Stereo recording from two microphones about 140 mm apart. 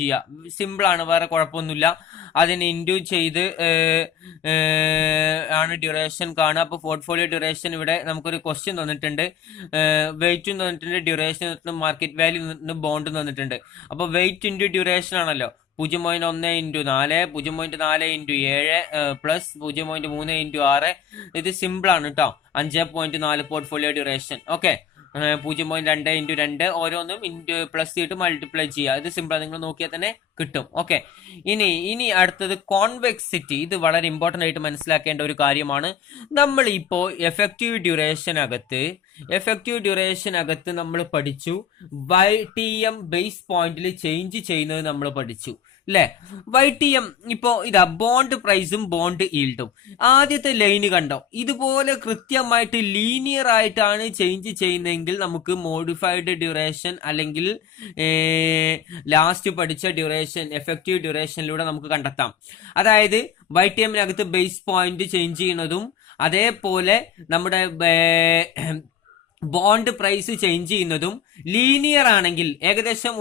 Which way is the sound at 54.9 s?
15° left (ahead or behind).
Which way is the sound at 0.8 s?
10° left (ahead or behind).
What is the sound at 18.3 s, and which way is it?
Speech, 10° left (ahead or behind).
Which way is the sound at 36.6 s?
10° left (ahead or behind).